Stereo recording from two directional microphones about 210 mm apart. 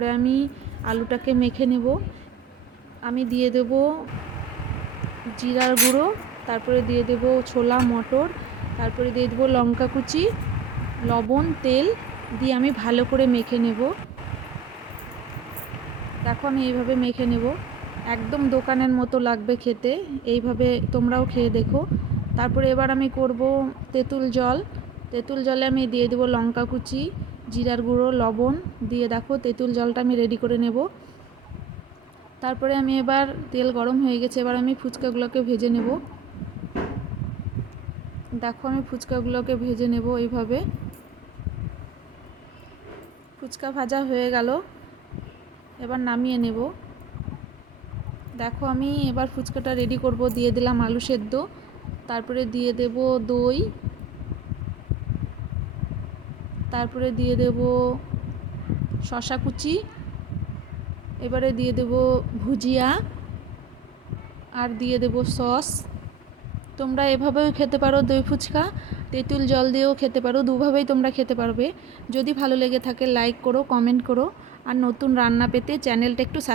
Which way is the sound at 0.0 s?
30° right (ahead or behind).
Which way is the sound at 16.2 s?
25° right (ahead or behind).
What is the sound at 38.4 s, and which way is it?
A woman's voice, 25° right (ahead or behind).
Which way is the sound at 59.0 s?
20° right (ahead or behind).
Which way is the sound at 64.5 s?
30° right (ahead or behind).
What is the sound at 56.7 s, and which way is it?
A woman's voice, 25° right (ahead or behind).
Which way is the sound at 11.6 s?
35° right (ahead or behind).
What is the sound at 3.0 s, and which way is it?
A woman's voice, 30° right (ahead or behind).